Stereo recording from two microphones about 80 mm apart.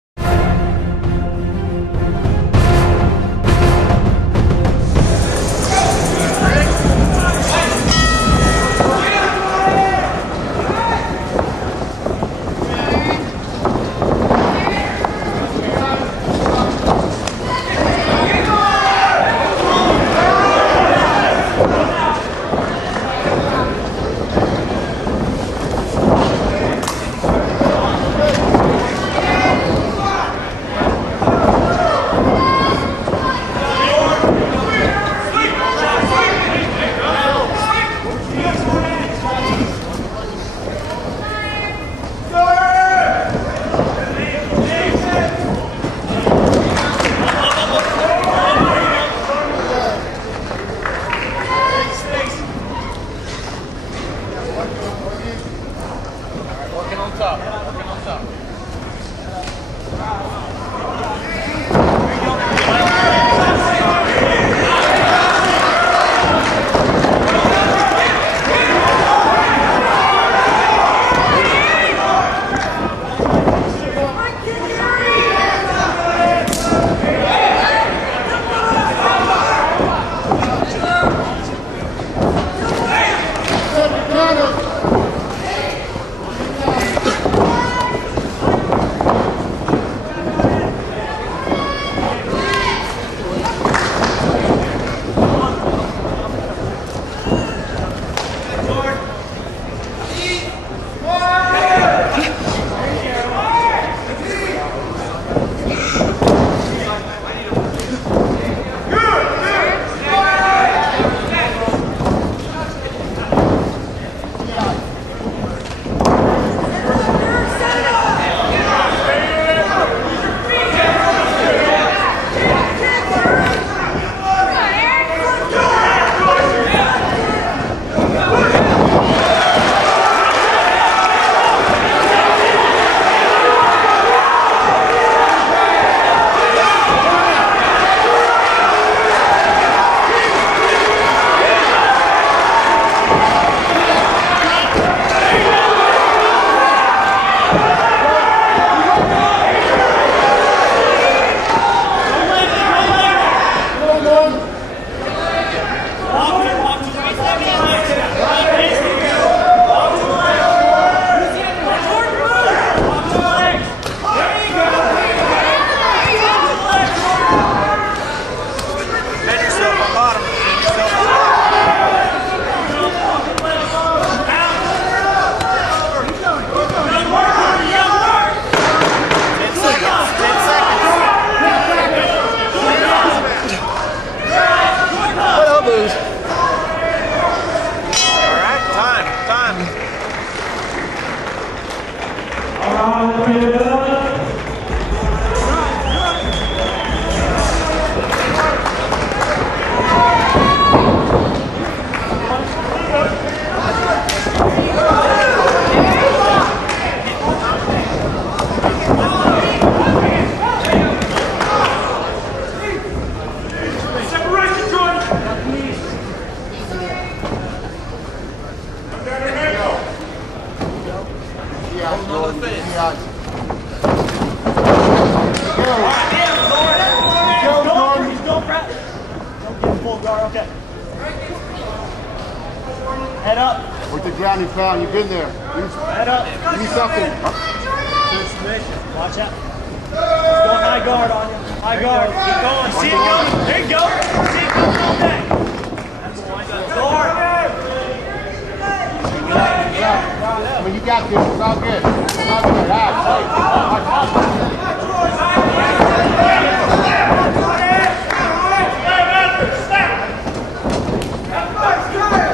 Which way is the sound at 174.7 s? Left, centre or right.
Centre.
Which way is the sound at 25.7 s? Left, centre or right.
Centre.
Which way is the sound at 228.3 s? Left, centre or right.
Left.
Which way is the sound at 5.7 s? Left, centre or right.
Centre.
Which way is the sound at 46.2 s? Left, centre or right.
Centre.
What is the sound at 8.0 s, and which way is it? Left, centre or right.
Train, left.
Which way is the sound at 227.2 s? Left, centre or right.
Left.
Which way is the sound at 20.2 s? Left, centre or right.
Centre.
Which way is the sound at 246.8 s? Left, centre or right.
Left.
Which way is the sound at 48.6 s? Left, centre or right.
Centre.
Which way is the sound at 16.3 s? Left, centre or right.
Centre.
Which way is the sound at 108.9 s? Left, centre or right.
Centre.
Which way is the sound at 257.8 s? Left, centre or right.
Centre.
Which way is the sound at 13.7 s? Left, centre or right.
Centre.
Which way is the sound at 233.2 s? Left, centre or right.
Left.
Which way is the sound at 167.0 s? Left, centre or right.
Centre.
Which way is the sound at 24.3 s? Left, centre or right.
Centre.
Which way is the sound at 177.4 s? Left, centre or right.
Centre.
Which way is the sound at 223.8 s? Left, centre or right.
Centre.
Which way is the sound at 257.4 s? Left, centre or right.
Left.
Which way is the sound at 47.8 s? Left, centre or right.
Centre.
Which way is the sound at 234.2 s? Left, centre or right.
Left.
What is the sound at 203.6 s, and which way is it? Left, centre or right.
Chop, centre.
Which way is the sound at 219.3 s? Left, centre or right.
Centre.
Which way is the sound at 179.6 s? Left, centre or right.
Centre.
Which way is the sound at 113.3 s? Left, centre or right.
Centre.